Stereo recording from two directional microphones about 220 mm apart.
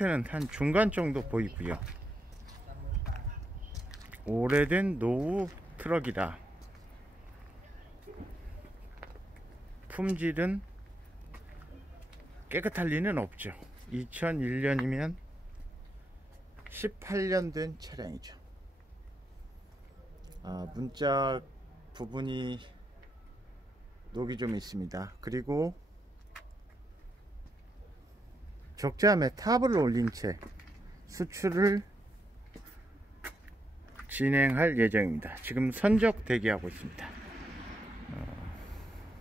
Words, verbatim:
는 한 중간 정도 보이고요. 오래된 노후 트럭이다. 품질은 깨끗할 리는 없죠. 이천일 년이면 십팔 년 된 차량이죠. 아, 문짝 부분이 녹이 좀 있습니다. 그리고 적재함에 탑을 올린 채 수출을 진행할 예정입니다. 지금 선적 대기하고 있습니다.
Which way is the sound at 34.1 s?
10° right (ahead or behind).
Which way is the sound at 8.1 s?
35° right (ahead or behind).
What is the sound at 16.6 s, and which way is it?
Speech, 10° right (ahead or behind).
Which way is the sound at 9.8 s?
5° right (ahead or behind).